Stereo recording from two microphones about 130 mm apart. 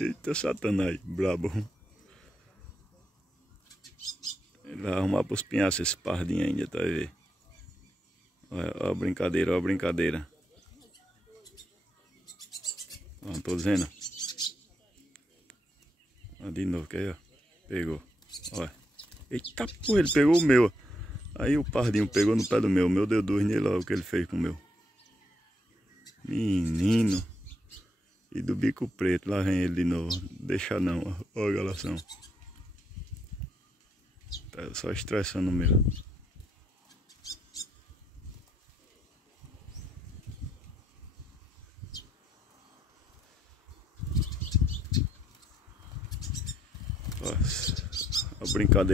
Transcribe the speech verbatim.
Eita, Satanás, brabo. Ele vai arrumar pros pinhaços esse pardinho ainda, tá aí. Olha, olha a brincadeira, olha a brincadeira. Não tô dizendo. Olha de novo, que aí, ó. Pegou. Olha. Eita porra, ele pegou o meu. Aí o pardinho pegou no pé do meu. O meu deu dois nele, olha o que ele fez com o meu. Menino. E do bico preto, lá vem ele de novo. Deixa não, ó a galação. Tá só estressando o meu. Nossa, a brincadeira.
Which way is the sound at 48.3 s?
5° left (ahead or behind).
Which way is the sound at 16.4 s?
5° left (ahead or behind).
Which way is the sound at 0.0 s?
5° left (ahead or behind).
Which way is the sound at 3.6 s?
30° left (ahead or behind).